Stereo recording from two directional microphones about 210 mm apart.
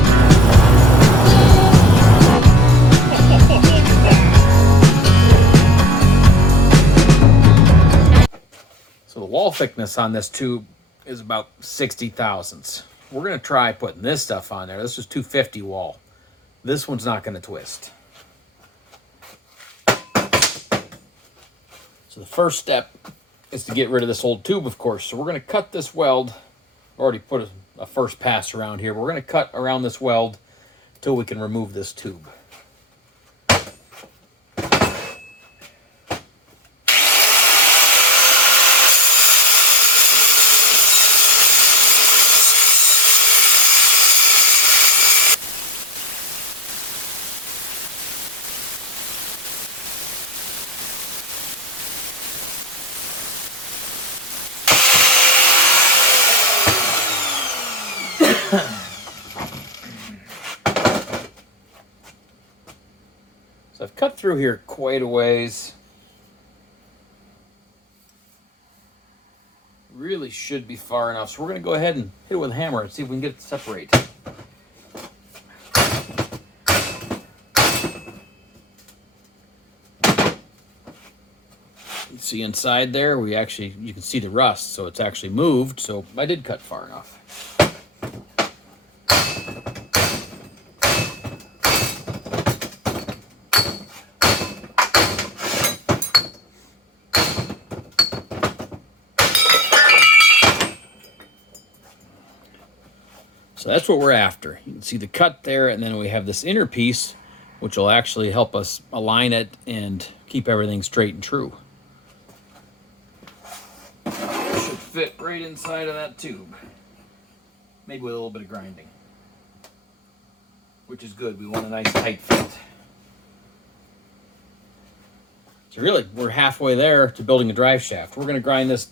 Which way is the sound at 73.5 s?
Centre (ahead or behind).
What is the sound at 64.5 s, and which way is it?
Speech, 15° left (ahead or behind).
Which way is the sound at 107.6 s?
35° left (ahead or behind).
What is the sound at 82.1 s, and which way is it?
Speech, 25° left (ahead or behind).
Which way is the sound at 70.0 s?
20° left (ahead or behind).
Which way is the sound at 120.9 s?
10° left (ahead or behind).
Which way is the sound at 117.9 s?
10° left (ahead or behind).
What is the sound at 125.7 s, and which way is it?
Speech, 30° left (ahead or behind).